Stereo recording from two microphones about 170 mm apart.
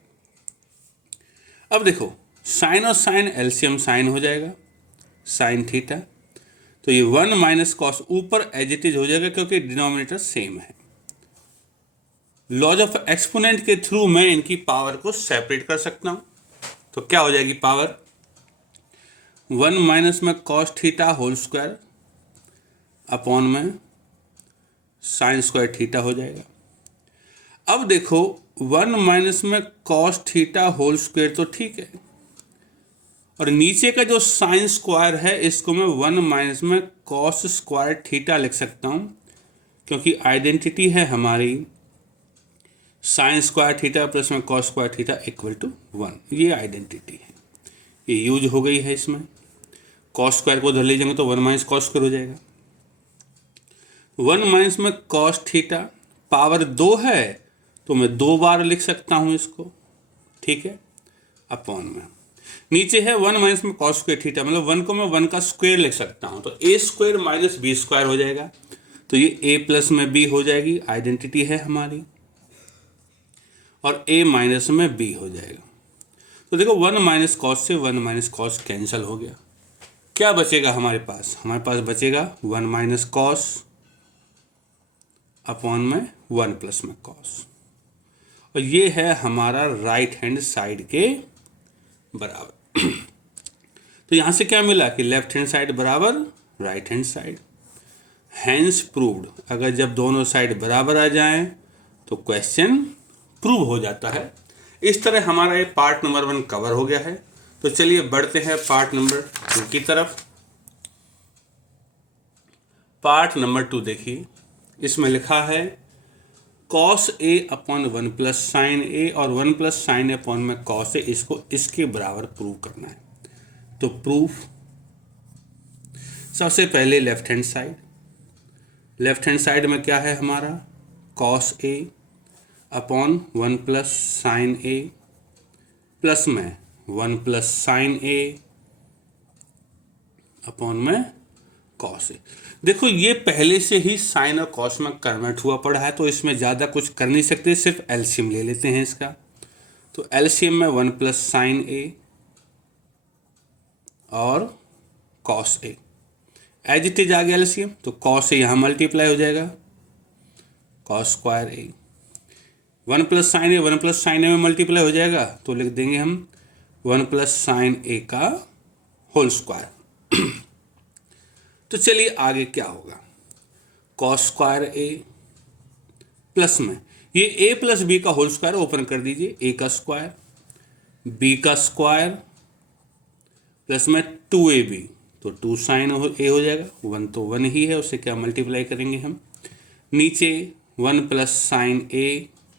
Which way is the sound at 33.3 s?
50° right (ahead or behind).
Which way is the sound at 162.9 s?
55° right (ahead or behind).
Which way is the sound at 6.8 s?
55° right (ahead or behind).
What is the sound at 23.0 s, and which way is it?
Speech, 55° right (ahead or behind).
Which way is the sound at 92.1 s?
35° right (ahead or behind).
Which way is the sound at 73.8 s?
50° right (ahead or behind).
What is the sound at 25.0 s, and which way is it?
Speech, 55° right (ahead or behind).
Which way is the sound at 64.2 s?
50° right (ahead or behind).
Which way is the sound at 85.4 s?
50° right (ahead or behind).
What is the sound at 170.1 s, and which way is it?
Cough, 50° right (ahead or behind).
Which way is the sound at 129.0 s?
60° right (ahead or behind).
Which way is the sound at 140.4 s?
60° right (ahead or behind).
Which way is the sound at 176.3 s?
55° right (ahead or behind).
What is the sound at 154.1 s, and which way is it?
Speech, 55° right (ahead or behind).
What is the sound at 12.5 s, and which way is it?
Speech, 55° right (ahead or behind).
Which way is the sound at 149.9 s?
50° right (ahead or behind).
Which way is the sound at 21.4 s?
60° right (ahead or behind).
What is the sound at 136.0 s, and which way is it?
Speech, 60° right (ahead or behind).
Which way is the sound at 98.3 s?
50° right (ahead or behind).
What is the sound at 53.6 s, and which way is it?
Speech, 50° right (ahead or behind).